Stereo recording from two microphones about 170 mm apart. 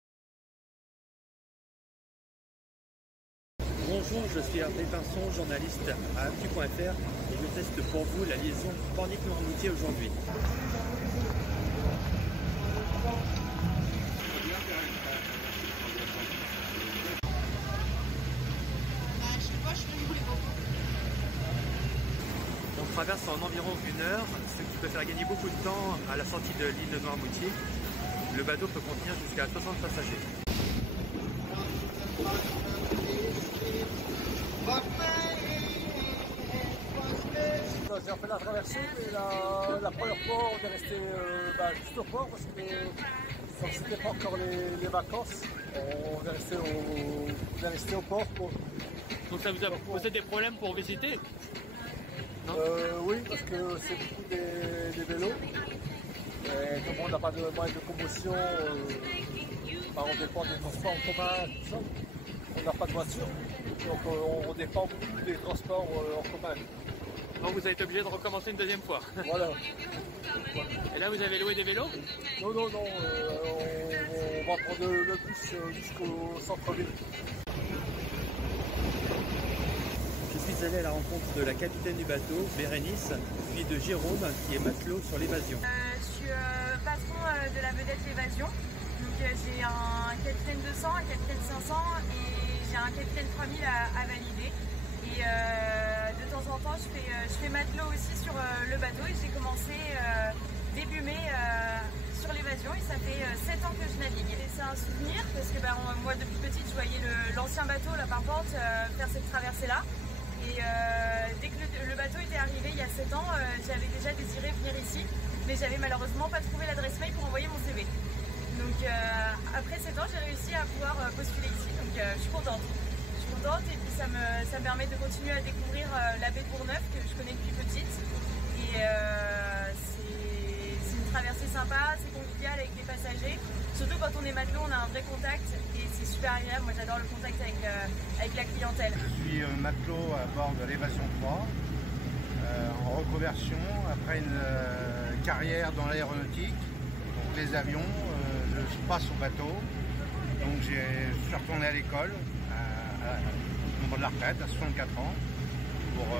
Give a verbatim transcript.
Bonjour, je suis Hervé Pinson, journaliste à actu point F R et je teste pour vous la liaison Pornic-Noirmoutier aujourd'hui. On traverse en environ une heure, ce qui peut faire gagner beaucoup de temps à la sortie de l'île de Noirmoutier. Le bateau peut contenir jusqu'à soixante passagers. J'ai fait la traversée, mais la, la première fois on est resté euh, bah, juste au port parce que ce n'était pas encore les, les vacances. On est resté au, on est resté au port. Pour... Donc ça vous a posé des problèmes pour visiter? Non euh, oui, parce que c'est beaucoup des, des vélos. Et comme on n'a pas de moyens de commotion, euh, on dépend des transports en commun, tout ça. On n'a pas de voiture, donc euh, on dépend beaucoup des transports euh, en commun. Donc vous avez été obligé de recommencer une deuxième fois. Voilà. Et là vous avez loué des vélos? Non, non, non, euh, on, on va prendre le bus jusqu'au centre-ville. Je suis allé à la rencontre de la capitaine du bateau, Bérénice, puis de Jérôme, qui est matelot sur l'Évasion. Euh, je suis euh, patron euh, de la vedette l'Évasion. Donc euh, j'ai un capitaine deux cents, un capitaine cinq cents et j'ai un capitaine trois mille à, à valider. Et euh, de temps en temps, je fais, je fais matelot aussi sur euh, le bateau et j'ai commencé euh, début mai euh, sur l'Évasion et ça fait euh, sept ans que je navigue. C'est un souvenir parce que bah, on, moi depuis petite, je voyais l'ancien bateau, la Pimpante, euh, faire cette traversée-là. Et euh, dès que le, le bateau était arrivé il y a sept ans, euh, j'avais déjà désiré venir ici, mais j'avais malheureusement pas trouvé l'adresse mail pour envoyer mon C V. Donc euh, après sept ans, j'ai réussi à pouvoir euh, postuler ici, donc euh, je suis contente. Je suis contente et puis ça me, ça me permet de continuer à découvrir euh, la baie de Bourgneuf que je connais depuis petite. Et euh, c'est une traversée sympa, c'est convivial avec les passagers. Surtout quand on est matelot, on a un vrai contact et c'est super agréable. Moi j'adore le contact avec, euh, avec la clientèle. Je suis euh, matelot à bord de l'Évasion trois, euh, en reconversion après une euh, carrière dans l'aéronautique. Donc les avions, euh, je passe au bateau. Donc je suis retourné à l'école, au moment de la retraite, à soixante-quatre ans, pour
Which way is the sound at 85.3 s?
Centre (ahead or behind).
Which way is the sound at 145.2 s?
Centre (ahead or behind).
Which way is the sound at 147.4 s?
Centre (ahead or behind).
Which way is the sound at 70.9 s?
20° left (ahead or behind).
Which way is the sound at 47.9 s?
70° left (ahead or behind).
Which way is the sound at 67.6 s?
20° left (ahead or behind).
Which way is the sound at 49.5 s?
30° left (ahead or behind).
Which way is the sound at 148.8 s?
Centre (ahead or behind).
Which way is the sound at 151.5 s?
10° left (ahead or behind).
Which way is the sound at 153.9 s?
10° left (ahead or behind).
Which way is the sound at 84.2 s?
20° left (ahead or behind).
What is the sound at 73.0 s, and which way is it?
Speech, 70° left (ahead or behind).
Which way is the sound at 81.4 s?
15° left (ahead or behind).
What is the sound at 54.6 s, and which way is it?
Speech, 70° left (ahead or behind).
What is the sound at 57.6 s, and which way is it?
Speech, 70° left (ahead or behind).